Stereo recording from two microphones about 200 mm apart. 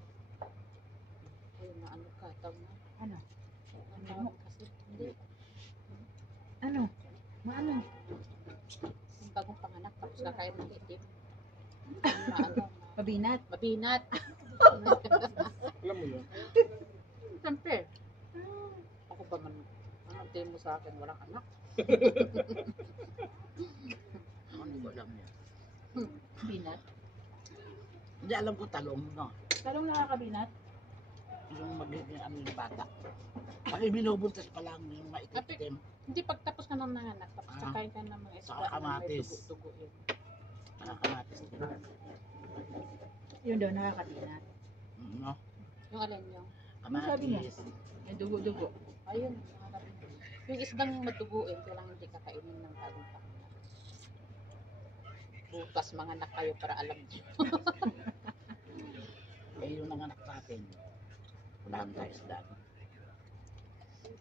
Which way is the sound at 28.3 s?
Centre (ahead or behind).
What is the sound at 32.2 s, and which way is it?
A man's voice, 10° left (ahead or behind).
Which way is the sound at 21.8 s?
5° right (ahead or behind).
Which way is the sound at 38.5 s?
10° left (ahead or behind).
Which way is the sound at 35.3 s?
20° right (ahead or behind).